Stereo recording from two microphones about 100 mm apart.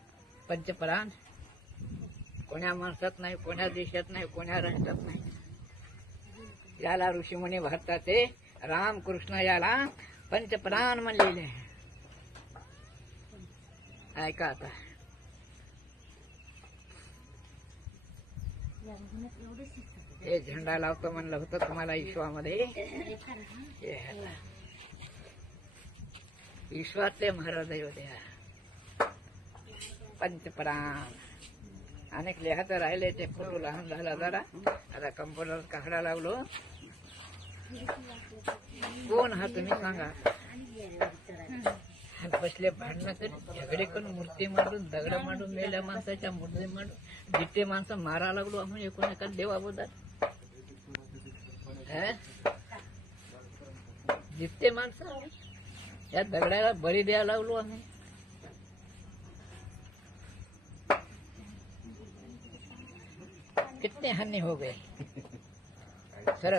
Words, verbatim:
पंतप्रधान कोण्या माणसात नाही, कोण्या देशात नाही, कोण्या राष्ट्रात नाही. याला ऋषीमुनी भारताचे रामकृष्ण याला पंतप्रधान म्हणलेले. ऐका आता. हे झेंडा लावतो म्हणलं होतं तुम्हाला विश्वामध्ये. विश्वातले महाराज होते पंतप्रधान. अनेक लिहात राहिले ते फोटो लहान झाला जरा. आता कम्प्युटर काढा लागलो. कोण हा तुम्ही सांगा. बसले भांडणं करून झगडे करून मूर्ती मांडून दगड मांडून मेल्या माणसाच्या मूर्ती मांडून जिथे माणसं मारा लागलो आम्ही कोणा का देवाबद्दल. जिथे माणसं या दगडाला बळी द्यायला लागलो आम्ही. कितने हानि हो गए. सरळ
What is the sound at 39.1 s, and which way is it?
A man's voice, 15° left (ahead or behind).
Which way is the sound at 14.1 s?
20° left (ahead or behind).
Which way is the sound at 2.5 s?
20° left (ahead or behind).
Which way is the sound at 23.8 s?
20° left (ahead or behind).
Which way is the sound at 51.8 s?
20° left (ahead or behind).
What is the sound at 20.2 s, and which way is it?
A woman's voice, 20° left (ahead or behind).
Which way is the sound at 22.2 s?
10° left (ahead or behind).